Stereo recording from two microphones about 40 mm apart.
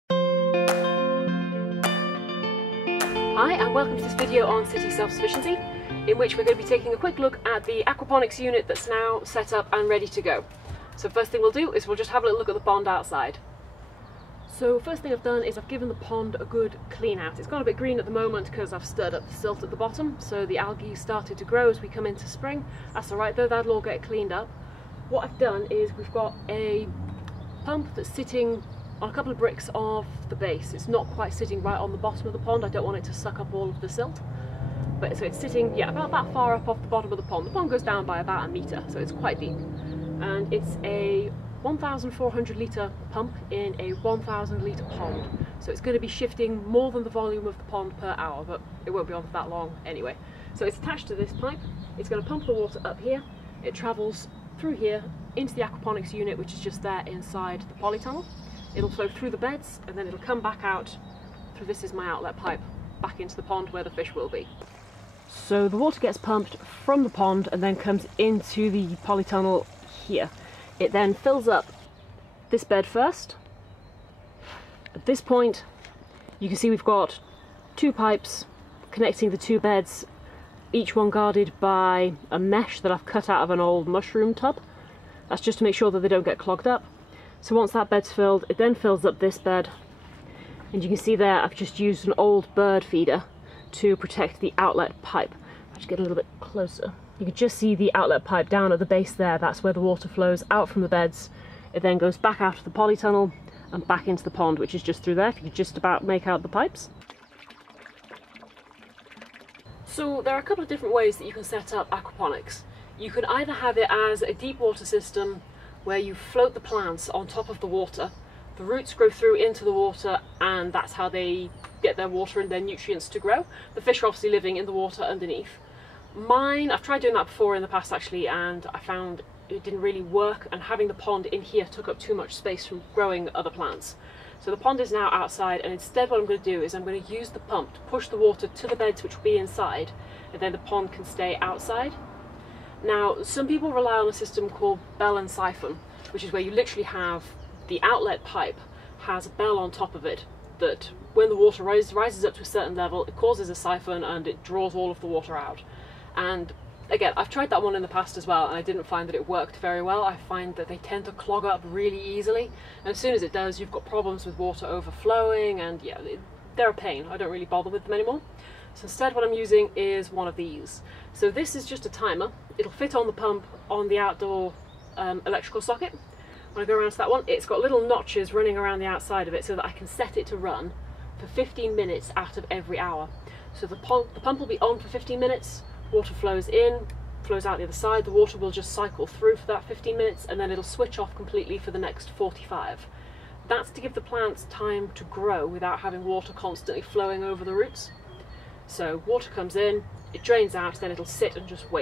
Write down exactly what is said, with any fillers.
Hi and welcome to this video on city self-sufficiency, in which we're going to be taking a quick look at the aquaponics unit that's now set up and ready to go. So first thing we'll do is we'll just have a little look at the pond outside. So first thing I've done is I've given the pond a good clean out. It's gone a bit green at the moment because I've stirred up the silt at the bottom, so the algae started to grow as we come into spring. That's alright though, that'll all get cleaned up. What I've done is we've got a pump that's sitting on a couple of bricks of the base. It's not quite sitting right on the bottom of the pond. I don't want it to suck up all of the silt. But so it's sitting, yeah, about that far up off the bottom of the pond. The pond goes down by about a metre, so it's quite deep. And it's a one thousand four hundred litre pump in a one thousand litre pond. So it's going to be shifting more than the volume of the pond per hour, but it won't be on for that long anyway. So it's attached to this pipe. It's going to pump the water up here. It travels through here into the aquaponics unit, which is just there inside the polytunnel. It'll flow through the beds and then it'll come back out through, this is my outlet pipe, back into the pond where the fish will be. So the water gets pumped from the pond and then comes into the polytunnel here. It then fills up this bed first. At this point you can see we've got two pipes connecting the two beds, each one guarded by a mesh that I've cut out of an old mushroom tub. That's just to make sure that they don't get clogged up. So once that bed's filled, it then fills up this bed, and you can see there I've just used an old bird feeder to protect the outlet pipe. I'll just get a little bit closer. You can just see the outlet pipe down at the base there. That's where the water flows out from the beds. It then goes back out of the polytunnel and back into the pond, which is just through there, if you could just about make out the pipes. So there are a couple of different ways that you can set up aquaponics. You can either have it as a deep water system where you float the plants on top of the water, the roots grow through into the water, and that's how they get their water and their nutrients to grow. The fish are obviously living in the water underneath. Mine, I've tried doing that before in the past actually, and I found it didn't really work, and having the pond in here took up too much space from growing other plants. So the pond is now outside, and instead what I'm going to do is I'm going to use the pump to push the water to the beds which will be inside, and then the pond can stay outside. Now, some people rely on a system called bell and siphon, which is where you literally have the outlet pipe has a bell on top of it that when the water rises, rises up to a certain level, it causes a siphon and it draws all of the water out. And again, I've tried that one in the past as well, and I didn't find that it worked very well. I find that they tend to clog up really easily, and as soon as it does, you've got problems with water overflowing, and yeah, they're a pain. I don't really bother with them anymore. So instead what I'm using is one of these. So this is just a timer. It'll fit on the pump on the outdoor um, electrical socket. When I go around to that one, it's got little notches running around the outside of it so that I can set it to run for fifteen minutes out of every hour. So the pump, the pump will be on for fifteen minutes, water flows in, flows out the other side, the water will just cycle through for that fifteen minutes, and then it'll switch off completely for the next forty-five. That's to give the plants time to grow without having water constantly flowing over the roots. So water comes in, it drains out, then it'll sit and just wait.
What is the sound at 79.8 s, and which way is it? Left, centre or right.
Speech, centre.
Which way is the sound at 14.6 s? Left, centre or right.
Centre.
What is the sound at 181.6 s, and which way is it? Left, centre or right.
Speech, centre.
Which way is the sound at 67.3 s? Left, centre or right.
Centre.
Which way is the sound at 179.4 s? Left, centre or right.
Centre.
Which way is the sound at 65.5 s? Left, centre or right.
Centre.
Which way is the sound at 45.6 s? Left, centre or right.
Centre.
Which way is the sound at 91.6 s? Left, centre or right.
Centre.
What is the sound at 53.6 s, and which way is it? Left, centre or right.
Speech, right.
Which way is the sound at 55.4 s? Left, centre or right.
Centre.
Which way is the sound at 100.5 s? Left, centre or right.
Centre.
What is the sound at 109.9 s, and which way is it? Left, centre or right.
Speech, centre.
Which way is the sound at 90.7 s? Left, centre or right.
Centre.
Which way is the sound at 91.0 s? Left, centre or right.
Centre.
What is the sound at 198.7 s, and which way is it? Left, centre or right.
Speech, centre.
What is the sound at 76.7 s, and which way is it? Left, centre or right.
Speech, centre.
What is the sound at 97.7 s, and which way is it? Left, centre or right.
Speech, left.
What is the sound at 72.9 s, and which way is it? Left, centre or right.
Speech, centre.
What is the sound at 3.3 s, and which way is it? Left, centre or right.
Speech, centre.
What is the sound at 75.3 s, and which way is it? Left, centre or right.
Speech, centre.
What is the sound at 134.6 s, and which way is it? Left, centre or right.
Speech, centre.